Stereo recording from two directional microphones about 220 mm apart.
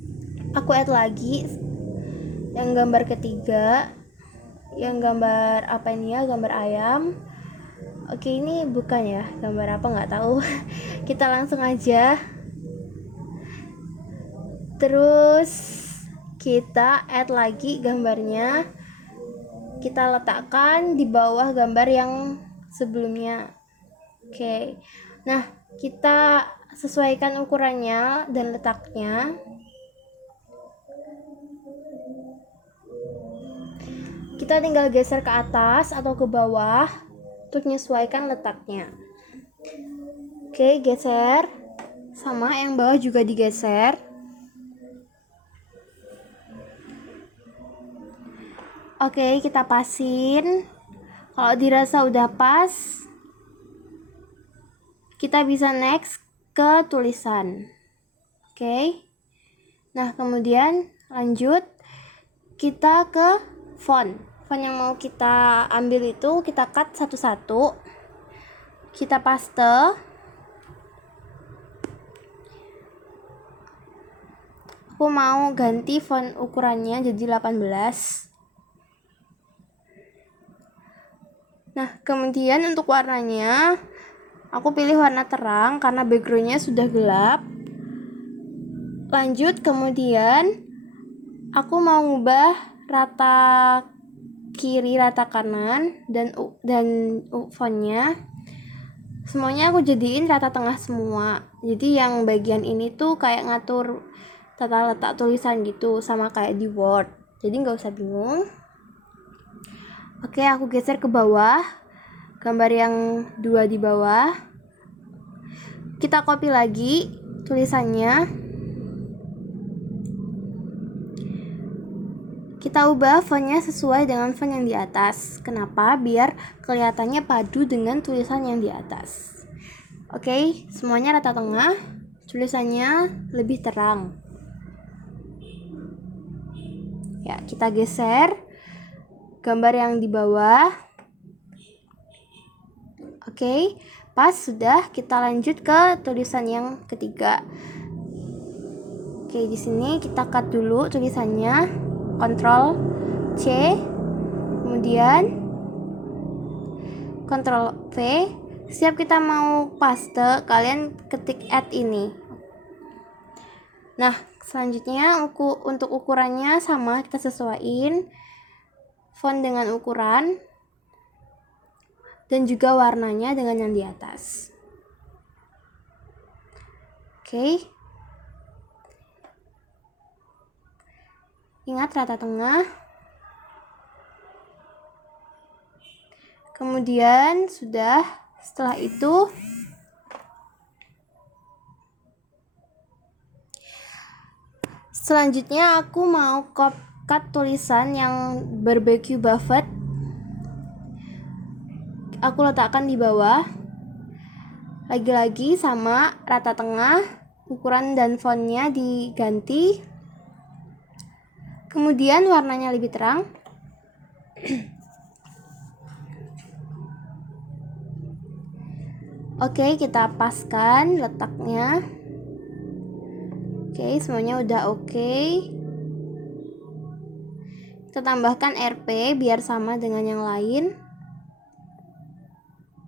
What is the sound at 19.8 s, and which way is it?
A woman's voice, 35° left (ahead or behind).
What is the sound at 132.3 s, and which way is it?
A woman's voice, 20° left (ahead or behind).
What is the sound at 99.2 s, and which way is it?
A woman's voice, 25° left (ahead or behind).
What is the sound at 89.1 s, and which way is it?
A woman's voice, 30° left (ahead or behind).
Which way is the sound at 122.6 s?
15° left (ahead or behind).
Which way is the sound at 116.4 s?
20° left (ahead or behind).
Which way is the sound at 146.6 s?
15° left (ahead or behind).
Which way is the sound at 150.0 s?
10° left (ahead or behind).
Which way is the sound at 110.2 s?
15° left (ahead or behind).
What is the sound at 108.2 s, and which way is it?
A woman's voice, 40° left (ahead or behind).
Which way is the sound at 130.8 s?
45° left (ahead or behind).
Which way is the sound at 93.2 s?
25° left (ahead or behind).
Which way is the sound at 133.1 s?
30° left (ahead or behind).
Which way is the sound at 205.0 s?
20° left (ahead or behind).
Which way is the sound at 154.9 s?
15° left (ahead or behind).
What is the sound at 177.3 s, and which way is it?
A child's voice, 15° left (ahead or behind).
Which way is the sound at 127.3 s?
35° left (ahead or behind).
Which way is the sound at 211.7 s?
10° left (ahead or behind).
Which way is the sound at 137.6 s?
20° left (ahead or behind).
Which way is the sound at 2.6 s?
30° left (ahead or behind).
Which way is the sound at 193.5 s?
20° left (ahead or behind).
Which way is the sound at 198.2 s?
15° left (ahead or behind).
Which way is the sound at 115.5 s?
20° left (ahead or behind).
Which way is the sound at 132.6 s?
45° left (ahead or behind).